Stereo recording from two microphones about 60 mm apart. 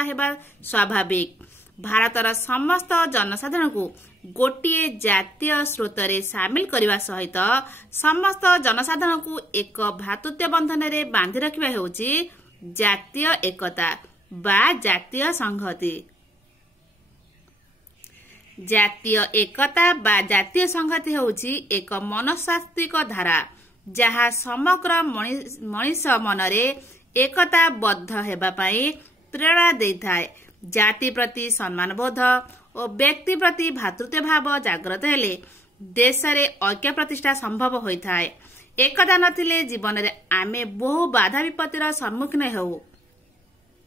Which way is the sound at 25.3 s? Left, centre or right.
Left.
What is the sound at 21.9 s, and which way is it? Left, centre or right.
A woman's voice, left.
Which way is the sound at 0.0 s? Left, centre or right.
Left.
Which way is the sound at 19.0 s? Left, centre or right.
Left.